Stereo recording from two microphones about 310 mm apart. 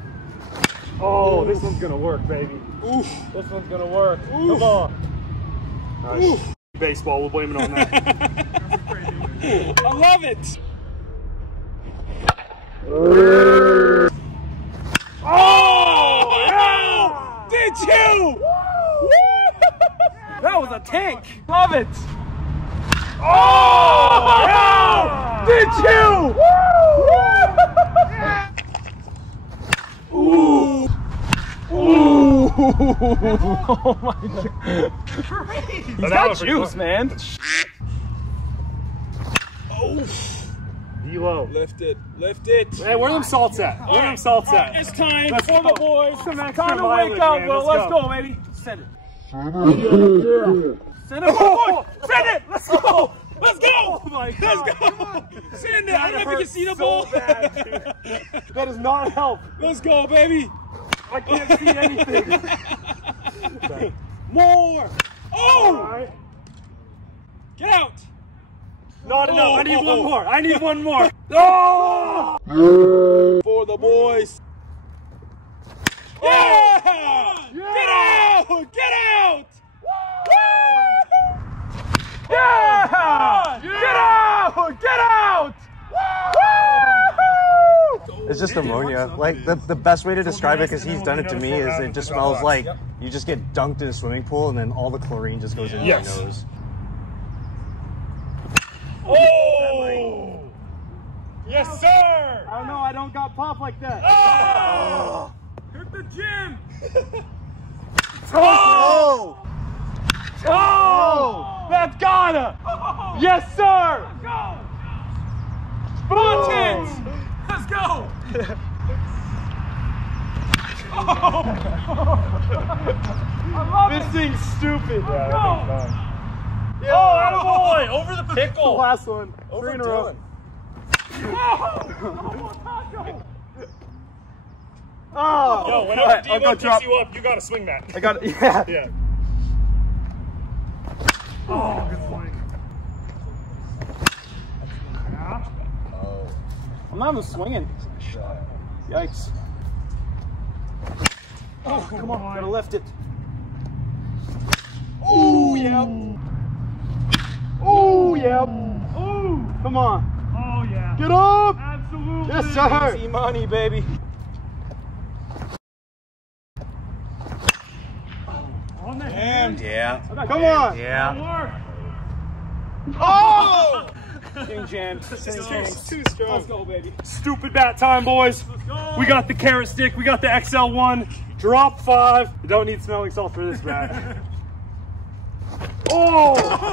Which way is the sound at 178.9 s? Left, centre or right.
Centre.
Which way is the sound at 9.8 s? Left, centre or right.
Left.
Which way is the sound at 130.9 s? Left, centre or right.
Centre.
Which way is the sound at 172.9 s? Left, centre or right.
Centre.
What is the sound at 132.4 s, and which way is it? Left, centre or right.
Speech, centre.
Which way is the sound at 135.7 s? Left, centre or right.
Centre.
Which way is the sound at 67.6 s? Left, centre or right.
Left.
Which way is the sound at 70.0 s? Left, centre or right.
Centre.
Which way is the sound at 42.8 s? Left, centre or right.
Centre.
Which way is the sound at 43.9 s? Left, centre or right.
Left.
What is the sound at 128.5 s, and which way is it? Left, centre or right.
Speech, centre.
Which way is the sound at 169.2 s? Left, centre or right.
Centre.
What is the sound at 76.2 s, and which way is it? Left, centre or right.
Speech, left.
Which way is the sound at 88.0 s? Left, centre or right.
Centre.